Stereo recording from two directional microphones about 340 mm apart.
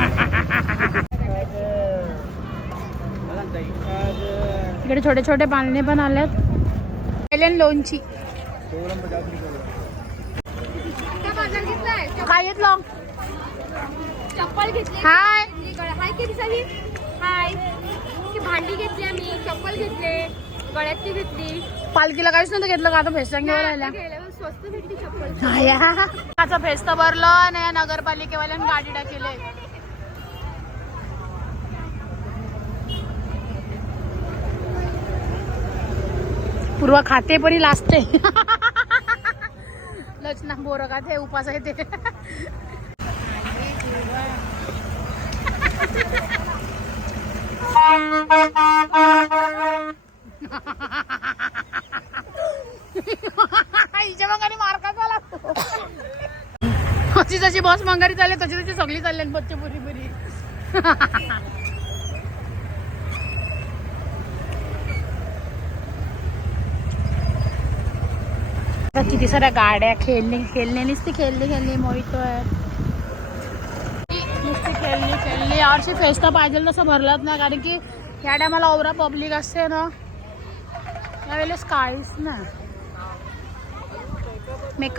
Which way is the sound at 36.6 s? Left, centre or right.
Centre.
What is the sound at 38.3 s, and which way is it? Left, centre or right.
Snicker, centre.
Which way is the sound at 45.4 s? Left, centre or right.
Centre.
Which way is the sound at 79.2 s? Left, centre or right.
Centre.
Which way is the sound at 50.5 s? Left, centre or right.
Centre.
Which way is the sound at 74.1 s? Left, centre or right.
Centre.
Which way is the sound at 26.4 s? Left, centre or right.
Centre.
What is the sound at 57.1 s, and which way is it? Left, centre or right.
Speech, centre.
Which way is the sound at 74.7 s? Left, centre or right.
Centre.